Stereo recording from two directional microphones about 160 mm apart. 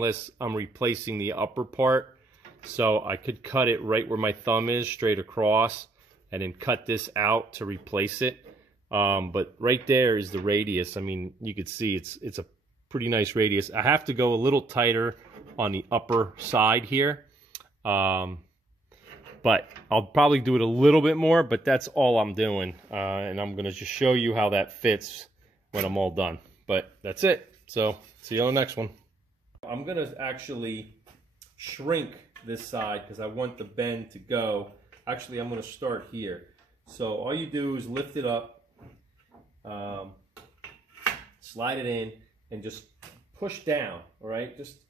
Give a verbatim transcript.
unless I'm replacing the upper part. So I could cut it right where my thumb is, straight across, and then cut this out to replace it. Um, but right there is the radius. I mean, you could see it's it's a pretty nice radius. I have to go a little tighter on the upper side here. Um, but I'll probably do it a little bit more, but that's all I'm doing. Uh, and I'm going to just show you how that fits when I'm all done. But that's it. So see you on the next one. I'm going to actually shrink this side because I want the bend to go. Actually, I'm going to start here. So all you do is lift it up, um, slide it in, and just push down, all right? Just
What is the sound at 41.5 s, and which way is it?
Speech, 20° right (ahead or behind).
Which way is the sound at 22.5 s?
Centre (ahead or behind).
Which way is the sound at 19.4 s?
Centre (ahead or behind).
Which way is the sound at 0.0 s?
15° right (ahead or behind).